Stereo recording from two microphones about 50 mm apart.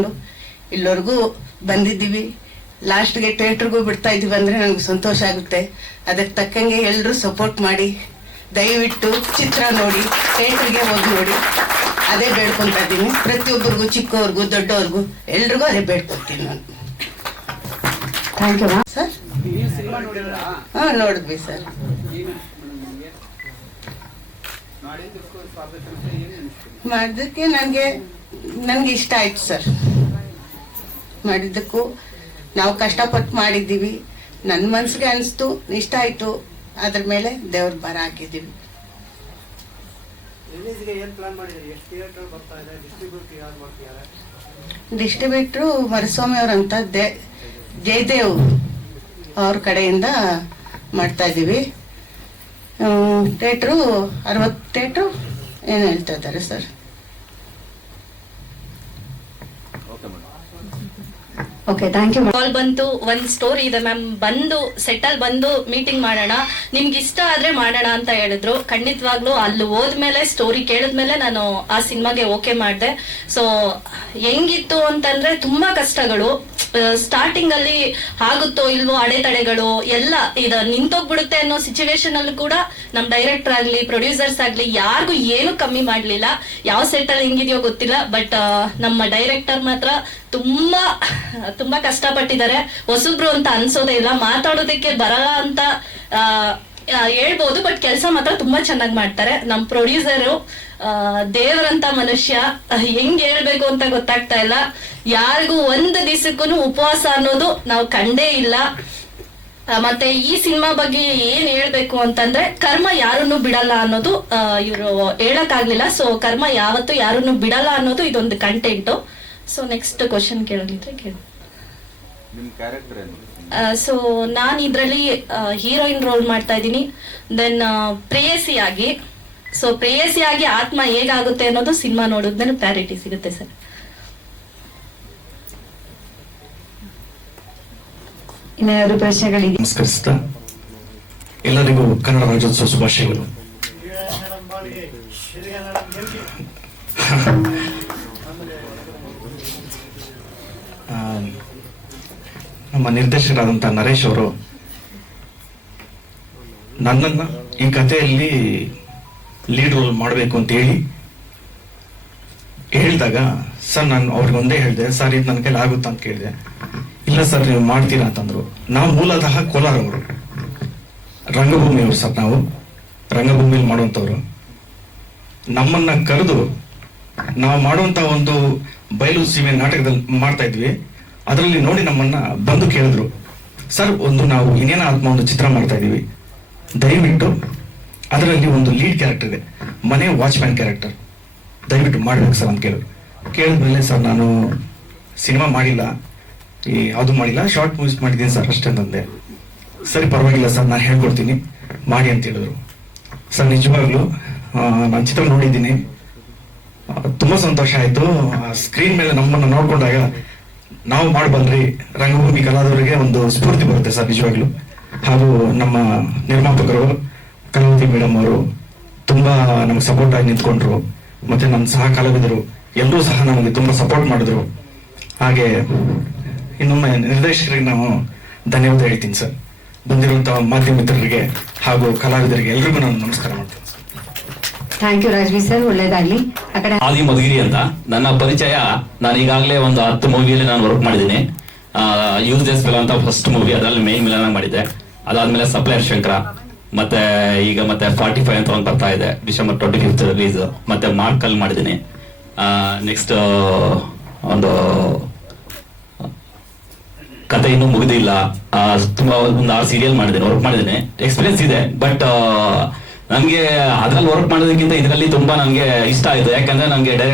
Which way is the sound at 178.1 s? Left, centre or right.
Left.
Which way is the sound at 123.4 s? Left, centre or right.
Left.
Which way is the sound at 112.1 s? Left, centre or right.
Left.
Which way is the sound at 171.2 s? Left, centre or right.
Left.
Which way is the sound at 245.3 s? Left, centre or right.
Left.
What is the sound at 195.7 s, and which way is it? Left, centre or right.
A man's voice, left.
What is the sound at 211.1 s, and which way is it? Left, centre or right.
Speech, left.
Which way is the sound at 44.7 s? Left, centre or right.
Left.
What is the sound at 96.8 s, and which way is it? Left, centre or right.
A woman's voice, left.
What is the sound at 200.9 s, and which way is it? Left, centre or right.
A man's voice, left.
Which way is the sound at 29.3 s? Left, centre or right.
Left.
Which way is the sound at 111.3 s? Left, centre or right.
Left.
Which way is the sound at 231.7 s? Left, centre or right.
Left.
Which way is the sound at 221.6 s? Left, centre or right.
Left.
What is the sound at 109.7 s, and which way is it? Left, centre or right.
Speech, left.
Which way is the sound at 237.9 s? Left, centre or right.
Left.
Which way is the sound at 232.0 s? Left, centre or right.
Left.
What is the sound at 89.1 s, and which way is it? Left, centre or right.
Speech, left.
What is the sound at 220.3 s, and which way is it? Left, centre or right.
Speech, left.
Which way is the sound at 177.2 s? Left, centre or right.
Left.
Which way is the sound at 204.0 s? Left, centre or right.
Left.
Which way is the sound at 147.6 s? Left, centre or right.
Left.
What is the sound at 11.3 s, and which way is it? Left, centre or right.
Applause, centre.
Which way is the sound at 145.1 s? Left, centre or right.
Right.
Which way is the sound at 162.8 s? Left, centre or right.
Left.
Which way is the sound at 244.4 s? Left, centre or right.
Left.